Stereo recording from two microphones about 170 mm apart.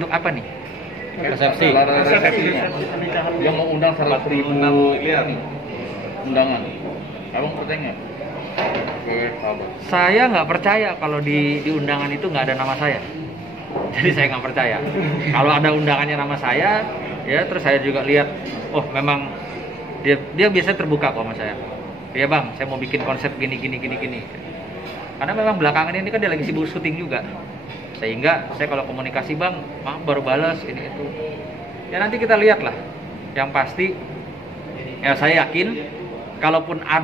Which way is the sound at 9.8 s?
Centre (ahead or behind).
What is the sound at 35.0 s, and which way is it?
A man's voice, centre (ahead or behind).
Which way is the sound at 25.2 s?
5° right (ahead or behind).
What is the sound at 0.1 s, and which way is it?
A man's voice, 5° right (ahead or behind).